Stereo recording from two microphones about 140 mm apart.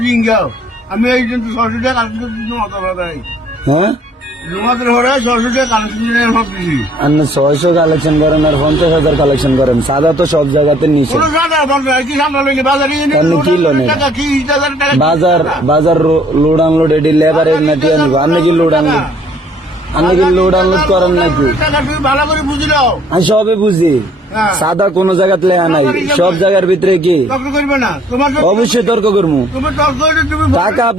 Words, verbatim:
আমি এই কিন্তু ছশো টাকা কালেকশন মাথা ভাড়াই হ্যাঁ জুমাতের ঘরে ছশো টাকা কালেকশনের সব দিছি আপনি ছয়শো কালেকশন করেন আর পঞ্চাশ হাজার কালেকশন করেন সাদা তো সব জায়গাতে নিচে কি লোনে বাজার বাজার লোড আনলোড এটি লেবার নাকি আনবো আপনি কি লোড আনলোড আপনি কি লোড আনলোড করেন নাকি ভালো করে বুঝলো আমি সবে বুঝি সাদা কোন জায়গাতে লেখা নাই সব জায়গার ভিতরে কি অবশ্যই তর্ক করবো টাকা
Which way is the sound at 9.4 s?
35° right (ahead or behind).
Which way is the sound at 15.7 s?
35° right (ahead or behind).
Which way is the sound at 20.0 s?
Centre (ahead or behind).